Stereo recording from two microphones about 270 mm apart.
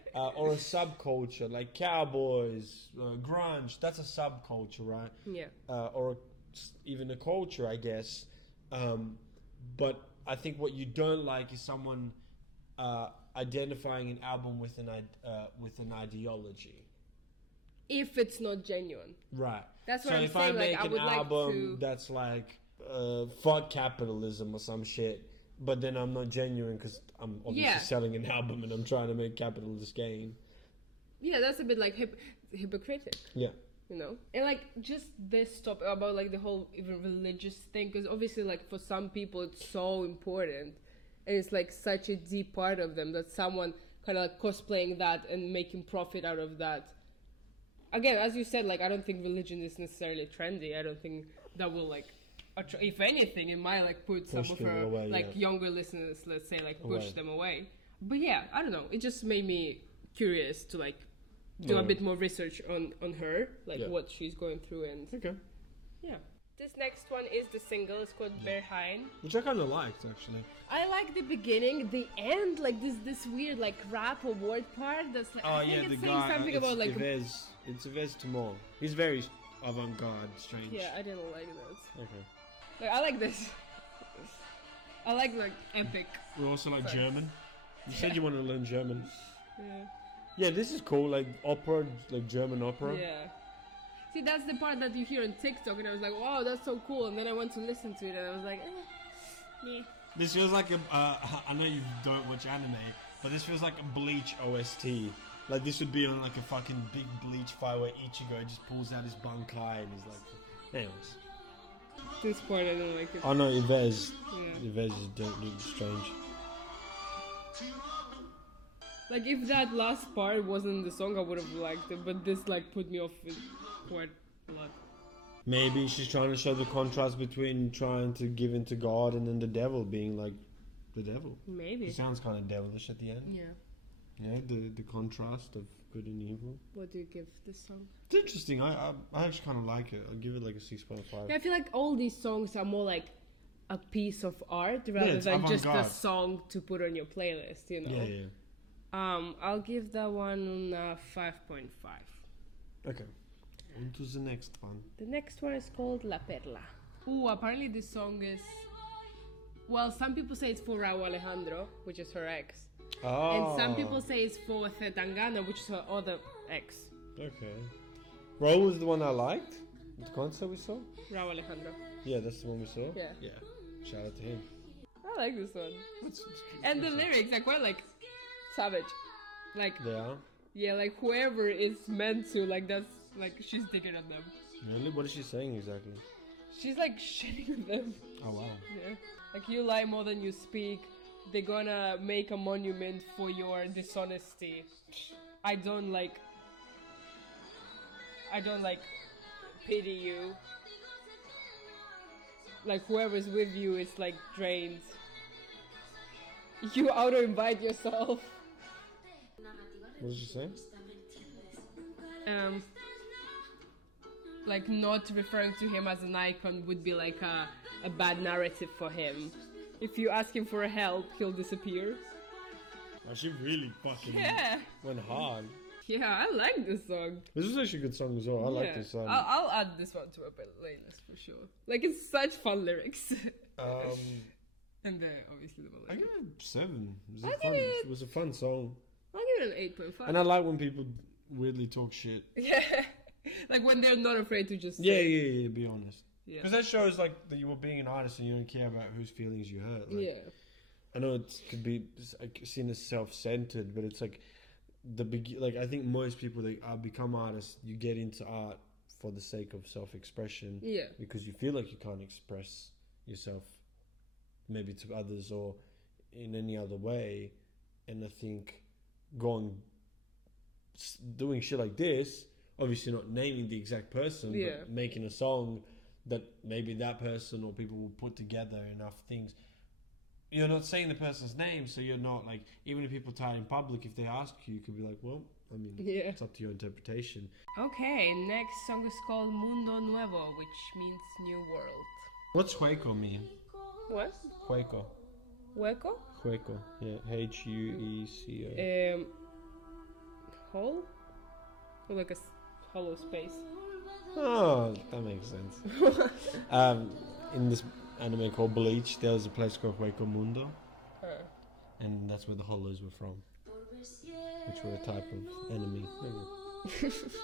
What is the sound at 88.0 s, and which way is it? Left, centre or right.
A man's voice, right.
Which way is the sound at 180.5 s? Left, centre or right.
Right.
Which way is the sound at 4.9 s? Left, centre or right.
Left.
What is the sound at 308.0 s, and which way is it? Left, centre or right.
Speech, right.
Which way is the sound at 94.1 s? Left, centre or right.
Right.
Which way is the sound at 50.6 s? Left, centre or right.
Centre.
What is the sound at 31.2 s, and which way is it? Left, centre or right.
A woman's voice, right.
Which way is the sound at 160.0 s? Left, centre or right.
Right.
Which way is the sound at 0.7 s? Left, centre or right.
Right.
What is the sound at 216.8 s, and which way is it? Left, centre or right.
Speech, right.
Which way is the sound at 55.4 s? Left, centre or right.
Right.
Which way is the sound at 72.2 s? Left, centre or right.
Centre.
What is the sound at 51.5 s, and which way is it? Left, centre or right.
A man's voice, right.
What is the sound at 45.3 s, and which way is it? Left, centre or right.
Speech, centre.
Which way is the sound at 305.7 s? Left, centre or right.
Right.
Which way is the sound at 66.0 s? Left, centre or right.
Right.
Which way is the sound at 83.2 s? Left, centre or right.
Left.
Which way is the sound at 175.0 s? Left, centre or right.
Centre.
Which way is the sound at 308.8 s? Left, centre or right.
Right.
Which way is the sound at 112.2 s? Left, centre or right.
Right.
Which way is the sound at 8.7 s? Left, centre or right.
Left.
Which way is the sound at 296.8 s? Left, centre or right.
Centre.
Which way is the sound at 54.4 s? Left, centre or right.
Right.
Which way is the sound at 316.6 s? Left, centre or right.
Right.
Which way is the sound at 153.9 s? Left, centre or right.
Left.